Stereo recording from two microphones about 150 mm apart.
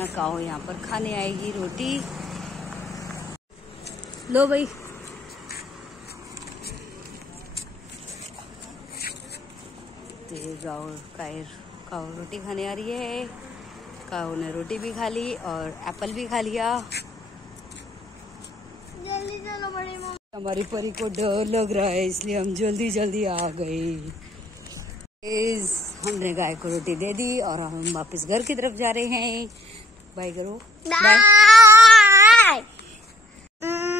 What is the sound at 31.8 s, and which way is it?
Cat, centre (ahead or behind).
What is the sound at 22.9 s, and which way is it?
Mantra, 45° right (ahead or behind).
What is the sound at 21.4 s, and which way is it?
Mantra, 45° right (ahead or behind).